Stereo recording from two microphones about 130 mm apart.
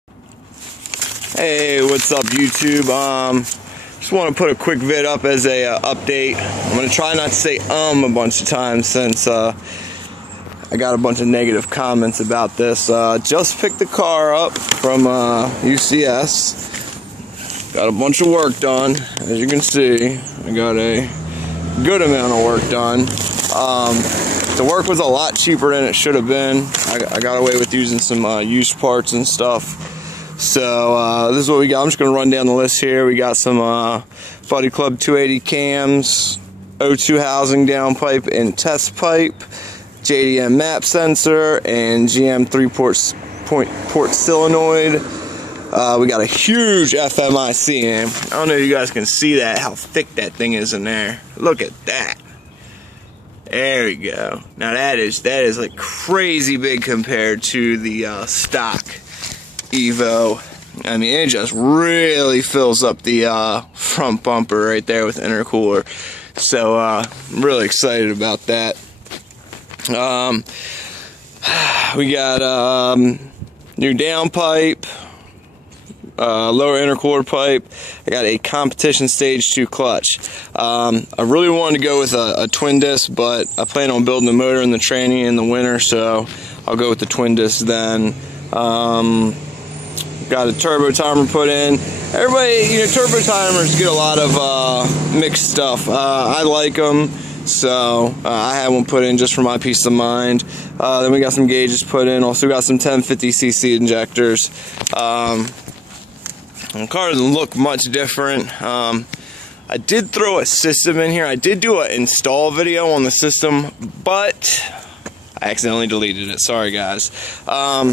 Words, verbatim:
Hey, what's up YouTube? Um, just want to put a quick vid up as a uh, update. I'm going to try not to say um a bunch of times since uh, I got a bunch of negative comments about this. Uh, just picked the car up from uh, U C S. Got a bunch of work done. As you can see, I got a good amount of work done. Um, the work was a lot cheaper than it should have been. I, I got away with using some uh, used parts and stuff. So uh, this is what we got. I'm just going to run down the list here. We got some uh, Buddy Club two eighty cams, O two housing downpipe and test pipe, J D M map sensor, and G M three port, point, port solenoid. Uh, we got a huge F M I C amp. I don't know if you guys can see that, how thick that thing is in there. Look at that. There we go. Now that is that is like crazy big compared to the uh, stock Evo. I mean, it just really fills up the uh, front bumper right there with intercooler. So uh, I'm really excited about that. Um, we got um, new downpipe. Uh, lower intercooler pipe. I got a competition stage two clutch. Um, I really wanted to go with a, a twin disc, but I plan on building the motor in the training in the winter, so I'll go with the twin disc then. Um, got a turbo timer put in. Everybody, you know, turbo timers get a lot of uh, mixed stuff. Uh, I like them, so uh, I had one put in just for my peace of mind. Uh, then we got some gauges put in. Also got some ten fifty C C injectors. Um, The car doesn't look much different. Um, I did throw a system in here. I did do an install video on the system, but I accidentally deleted it. Sorry, guys. Um,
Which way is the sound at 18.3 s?
45° right (ahead or behind).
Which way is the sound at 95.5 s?
10° right (ahead or behind).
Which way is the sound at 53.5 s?
10° right (ahead or behind).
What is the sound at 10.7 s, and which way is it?
A man's voice, 30° right (ahead or behind).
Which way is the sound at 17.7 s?
60° right (ahead or behind).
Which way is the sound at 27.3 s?
35° right (ahead or behind).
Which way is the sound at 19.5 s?
15° right (ahead or behind).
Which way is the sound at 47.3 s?
60° right (ahead or behind).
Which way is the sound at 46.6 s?
45° right (ahead or behind).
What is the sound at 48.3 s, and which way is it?
Speech, 15° right (ahead or behind).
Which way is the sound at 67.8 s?
25° right (ahead or behind).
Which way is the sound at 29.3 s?
25° right (ahead or behind).